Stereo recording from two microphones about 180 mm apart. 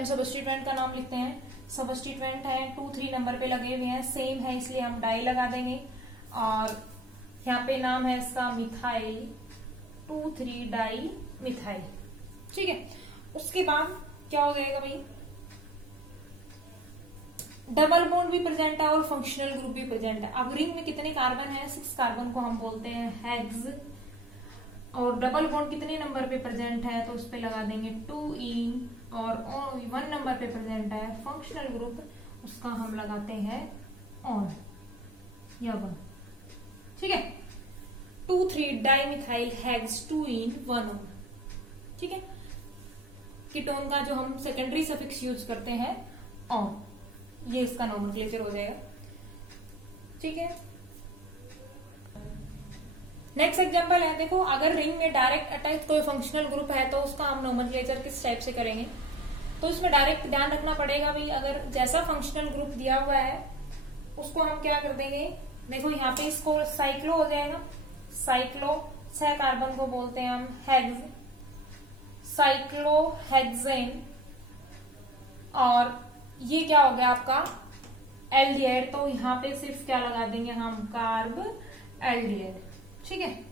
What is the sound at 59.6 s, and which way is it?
A woman's voice, 35° right (ahead or behind).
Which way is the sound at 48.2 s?
35° right (ahead or behind).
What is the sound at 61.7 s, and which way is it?
A woman's voice, 35° right (ahead or behind).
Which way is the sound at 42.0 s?
35° right (ahead or behind).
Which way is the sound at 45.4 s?
25° right (ahead or behind).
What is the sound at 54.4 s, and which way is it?
A woman's voice, 30° right (ahead or behind).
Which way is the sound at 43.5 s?
40° right (ahead or behind).